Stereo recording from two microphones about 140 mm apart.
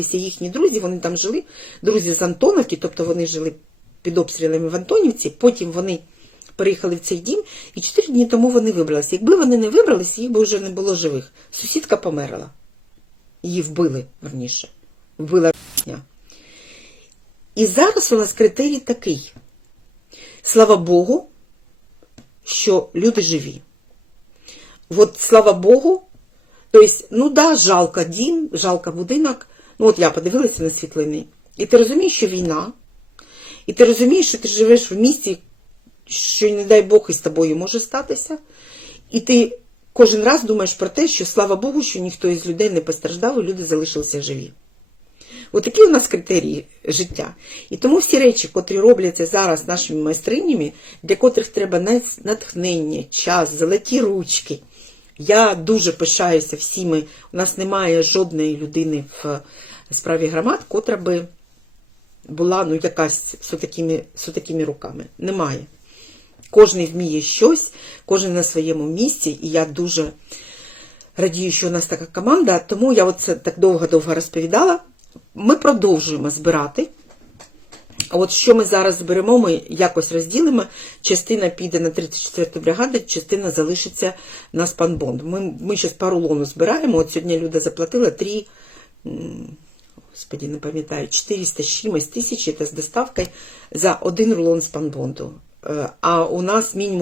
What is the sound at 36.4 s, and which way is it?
Speech, 10° right (ahead or behind).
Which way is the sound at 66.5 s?
10° right (ahead or behind).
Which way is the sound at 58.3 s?
10° right (ahead or behind).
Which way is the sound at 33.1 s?
10° right (ahead or behind).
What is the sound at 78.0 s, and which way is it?
Speech, 15° right (ahead or behind).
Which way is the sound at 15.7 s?
10° right (ahead or behind).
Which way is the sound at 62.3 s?
10° right (ahead or behind).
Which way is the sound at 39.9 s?
10° right (ahead or behind).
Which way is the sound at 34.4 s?
10° right (ahead or behind).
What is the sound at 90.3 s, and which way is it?
Speech, 10° right (ahead or behind).